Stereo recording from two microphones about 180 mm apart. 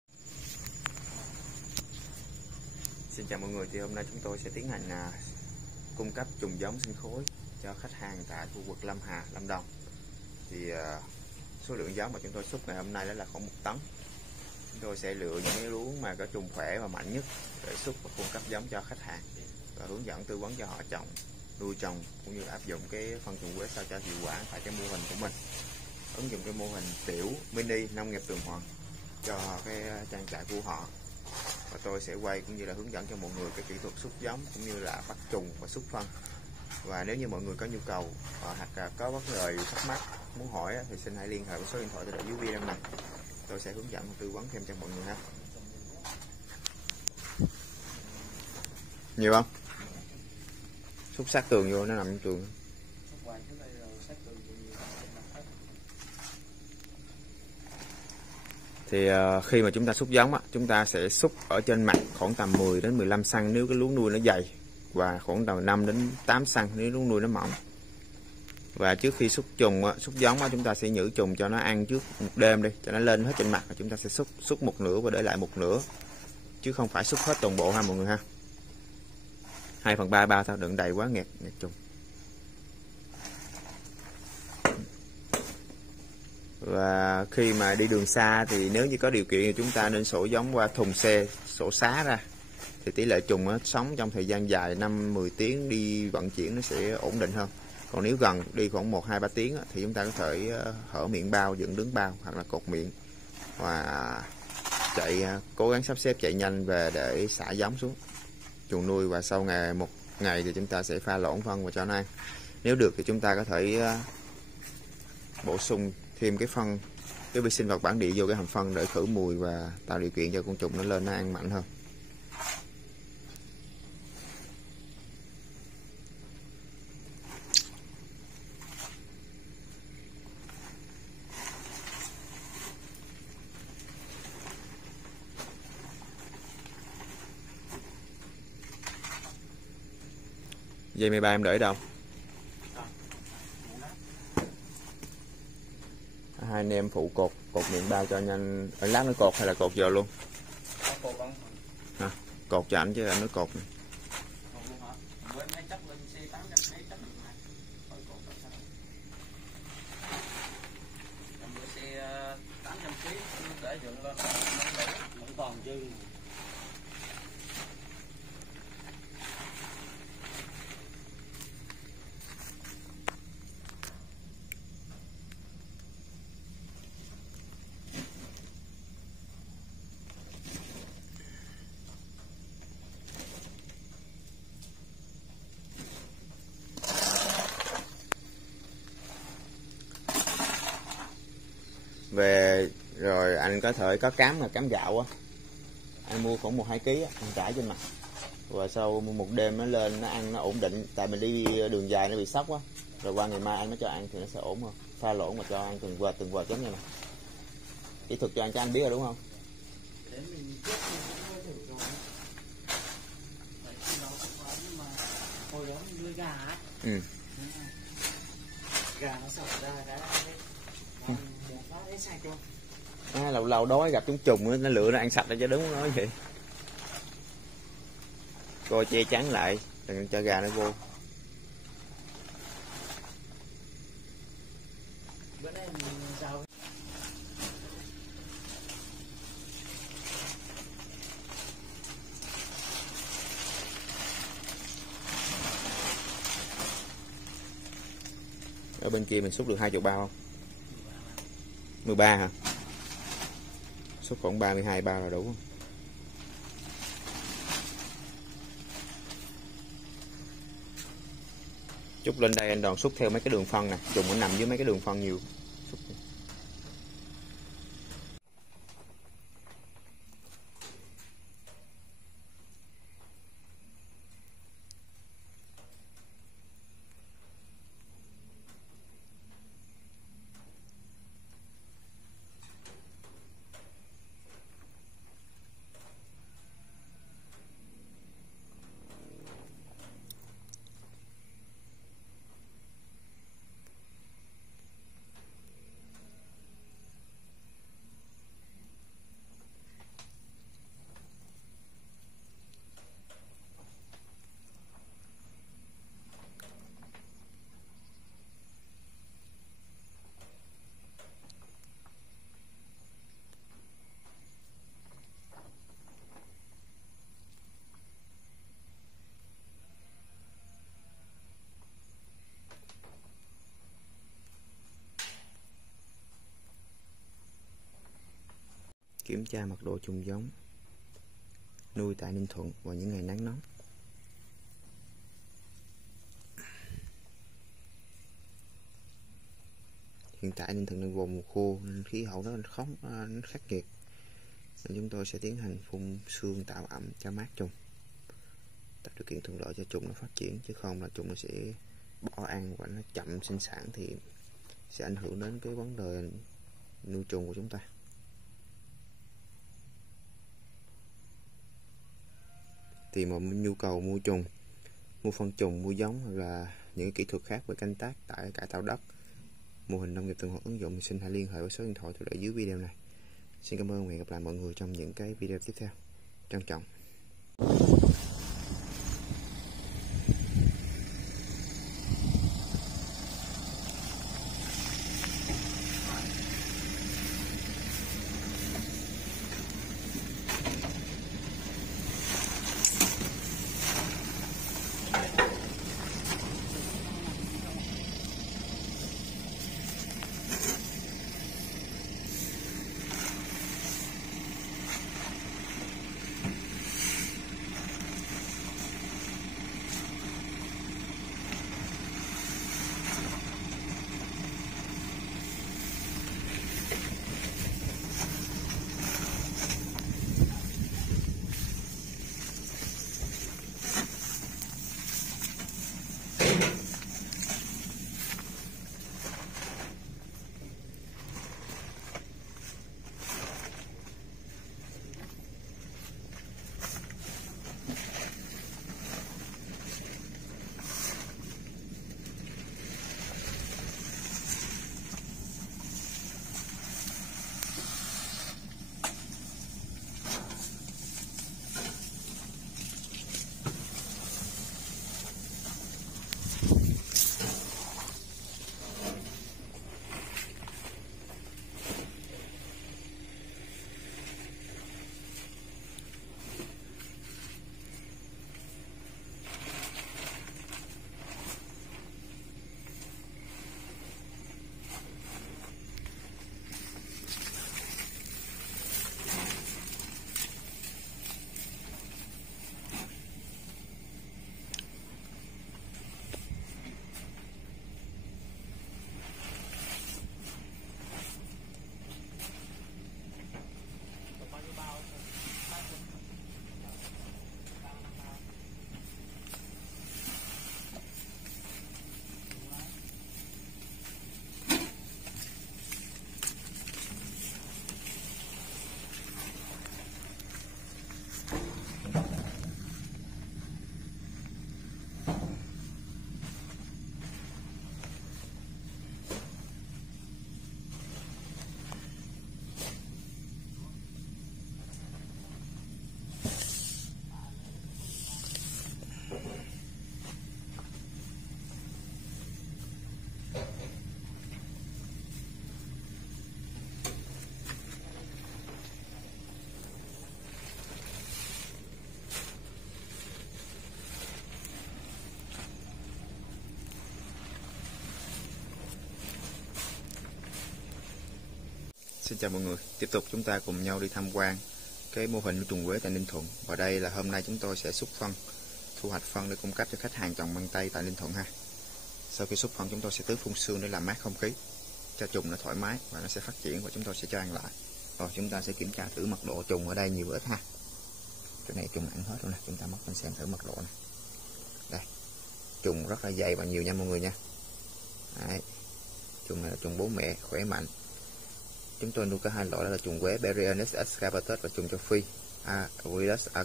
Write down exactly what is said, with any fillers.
Xin chào mọi người, thì hôm nay chúng tôi sẽ tiến hành à, cung cấp trùng giống sinh khối cho khách hàng tại khu vực Lâm Hà, Lâm Đồng. Thì à, số lượng giống mà chúng tôi xuất ngày hôm nay đó là khoảng một tấn. Chúng tôi sẽ lựa những cái luống mà có trùng khỏe và mạnh nhất để xuất và cung cấp giống cho khách hàng và hướng dẫn tư vấn cho họ trồng, nuôi trồng cũng như áp dụng cái phân trùng quế sao cho hiệu quả tại cái mô hình của mình. Ứng dụng cái mô hình tiểu mini nông nghiệp tuần hoàn cho cái trang trại của họ. Và tôi sẽ quay cũng như là hướng dẫn cho mọi người cái kỹ thuật xuất giống cũng như là bắt trùng và xuất phân. Và nếu như mọi người có nhu cầu hoặc có bất lời thắc mắc muốn hỏi thì xin hãy liên hệ với số điện thoại tôi để dưới video này. Tôi sẽ hướng dẫn và tư vấn thêm cho mọi người ha. Nhiều không? Xúc sát tường vô, nó nằm trong tường. Thì uh, khi mà chúng ta xúc giống á, chúng ta sẽ xúc ở trên mặt khoảng tầm mười đến mười lăm xăng ti mét nếu cái luống nuôi nó dày, và khoảng tầm năm đến tám xăng ti mét nếu luống nuôi nó mỏng. Và trước khi xúc trùng á, xúc giống á, chúng ta sẽ nhử trùng cho nó ăn trước một đêm đi, cho nó lên hết trên mặt, và chúng ta sẽ xúc xúc một nửa và để lại một nửa, chứ không phải xúc hết toàn bộ ha mọi người ha. Hai phần ba bao thôi, đừng đầy quá nghẹt nghẹt trùng. Và khi mà đi đường xa thì nếu như có điều kiện thì chúng ta nên sổ giống qua thùng xe, sổ xá ra, thì tỷ lệ trùng nó sống trong thời gian dài năm mười tiếng đi vận chuyển nó sẽ ổn định hơn. Còn nếu gần đi khoảng một hai ba tiếng thì chúng ta có thể hở miệng bao, dựng đứng bao hoặc là cột miệng, và chạy cố gắng sắp xếp chạy nhanh về để xả giống xuống chuồng nuôi. Và sau ngày một ngày thì chúng ta sẽ pha lỏng phân và cho nó ăn. Nếu được thì chúng ta có thể bổ sung thêm cái phân, cái vi sinh vật bản địa vô cái hầm phân để khử mùi và tạo điều kiện cho con trùng nó lên nó ăn mạnh hơn. Dây mười ba em để đâu? Hai anh em phụ cột cột miệng bao cho nhanh. Ở lát nó cột hay là cột giờ luôn? Hả? Cột cho anh chứ anh nó cột này. Về rồi anh có thể có cám là cám gạo á, anh mua khoảng một hai ký á, anh trải trên mặt, và sau một đêm nó lên nó ăn nó ổn định, tại mình đi đường dài nó bị sốc á, rồi qua ngày mai anh mới cho ăn thì nó sẽ ổn hơn. Pha lỗ mà cho ăn từng vệt từng vệt giống như này. Kỹ thuật cho anh cho anh biết rồi đúng không? Ừ. Gà nó sọc ra cái một phát lấy sạch luôn. À, lâu lâu đói gặp chúng trùng nó lựa nó ăn sạch ra cho đúng nói vậy. Coi che chắn lại đừng cho gà nó vô. Bữa nay mình sao? Ở bên kia mình xúc được hai chục bao không? mười ba hả? Xúc khoảng ba mươi hai bao là đủ không? Chút lên đây anh đòn xúc theo mấy cái đường phân nè, trùng nó nằm dưới mấy cái đường phân nhiều. Xúc. Kiểm tra mật độ trùng giống. Nuôi tại Ninh Thuận vào những ngày nắng nóng. Hiện tại Ninh Thuận đang vào mùa khô nên khí hậu nó khốc nó khắc nghiệt, nên chúng tôi sẽ tiến hành phun sương tạo ẩm cho mát trùng, tạo điều kiện thuận lợi cho trùng nó phát triển, chứ không là trùng nó sẽ bỏ ăn và nó chậm sinh sản thì sẽ ảnh hưởng đến cái vấn đề nuôi trùng của chúng ta. Tìm một nhu cầu mua trùng, mua phân trùng, mua giống hoặc là những kỹ thuật khác về canh tác tại cải tạo đất, mô hình nông nghiệp tuần hoàn ứng dụng thì xin hãy liên hệ với số điện thoại tôi để dưới video này. Xin cảm ơn và hẹn gặp lại mọi người trong những cái video tiếp theo. Trân trọng. Xin chào mọi người, tiếp tục chúng ta cùng nhau đi tham quan cái mô hình nuôi trùng quế tại Ninh Thuận. Và đây là hôm nay chúng tôi sẽ xúc phân, thu hoạch phân để cung cấp cho khách hàng trồng măng tây tại Ninh Thuận ha. Sau khi xúc phân chúng tôi sẽ tưới phun sương để làm mát không khí, cho trùng nó thoải mái và nó sẽ phát triển và chúng tôi sẽ cho ăn lại. Rồi chúng ta sẽ kiểm tra thử mật độ trùng ở đây nhiều ít ha. Cái này trùng ăn hết rồi nè, chúng ta móc lên xem thử mật độ này. Đây, trùng rất là dày và nhiều nha mọi người nha. Đấy, trùng này là trùng bố mẹ khỏe mạnh. Chúng tôi nuôi có hai loại, đó là trùng quế Berryanus escarpatus và trùng châu Phi Aedes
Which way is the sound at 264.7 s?
5° left (ahead or behind).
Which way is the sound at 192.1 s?
10° right (ahead or behind).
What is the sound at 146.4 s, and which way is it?
Speech, 15° right (ahead or behind).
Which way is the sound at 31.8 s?
Centre (ahead or behind).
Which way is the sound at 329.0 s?
5° right (ahead or behind).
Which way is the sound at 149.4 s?
Centre (ahead or behind).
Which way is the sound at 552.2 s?
5° right (ahead or behind).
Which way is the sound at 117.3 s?
Centre (ahead or behind).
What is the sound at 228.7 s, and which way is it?
Speech, 10° right (ahead or behind).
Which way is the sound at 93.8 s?
5° left (ahead or behind).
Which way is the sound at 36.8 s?
Centre (ahead or behind).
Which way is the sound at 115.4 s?
Centre (ahead or behind).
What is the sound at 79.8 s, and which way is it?
A man's voice, 5° left (ahead or behind).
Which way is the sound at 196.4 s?
25° right (ahead or behind).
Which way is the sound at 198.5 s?
20° right (ahead or behind).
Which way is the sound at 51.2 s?
10° left (ahead or behind).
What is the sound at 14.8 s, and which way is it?
Speech, centre (ahead or behind).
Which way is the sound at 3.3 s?
10° left (ahead or behind).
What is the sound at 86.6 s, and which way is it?
A man's voice, 5° left (ahead or behind).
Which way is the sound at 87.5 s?
15° left (ahead or behind).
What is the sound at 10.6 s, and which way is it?
Speech, centre (ahead or behind).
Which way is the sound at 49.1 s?
5° left (ahead or behind).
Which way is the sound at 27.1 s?
5° left (ahead or behind).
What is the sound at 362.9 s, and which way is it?
Speech, 15° right (ahead or behind).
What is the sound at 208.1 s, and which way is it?
Speech, 25° right (ahead or behind).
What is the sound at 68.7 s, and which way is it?
Speech, 5° left (ahead or behind).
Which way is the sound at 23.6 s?
Centre (ahead or behind).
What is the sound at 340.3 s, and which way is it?
Speech, 10° right (ahead or behind).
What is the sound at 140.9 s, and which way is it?
Speech, centre (ahead or behind).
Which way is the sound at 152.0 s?
Centre (ahead or behind).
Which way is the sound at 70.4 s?
10° left (ahead or behind).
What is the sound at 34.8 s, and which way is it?
Speech, centre (ahead or behind).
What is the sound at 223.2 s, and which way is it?
Speech, 20° right (ahead or behind).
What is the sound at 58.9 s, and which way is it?
Speech, 5° left (ahead or behind).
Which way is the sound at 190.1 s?
10° right (ahead or behind).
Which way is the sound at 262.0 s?
20° left (ahead or behind).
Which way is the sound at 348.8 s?
10° right (ahead or behind).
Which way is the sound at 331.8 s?
5° right (ahead or behind).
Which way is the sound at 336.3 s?
Centre (ahead or behind).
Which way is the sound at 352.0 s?
10° right (ahead or behind).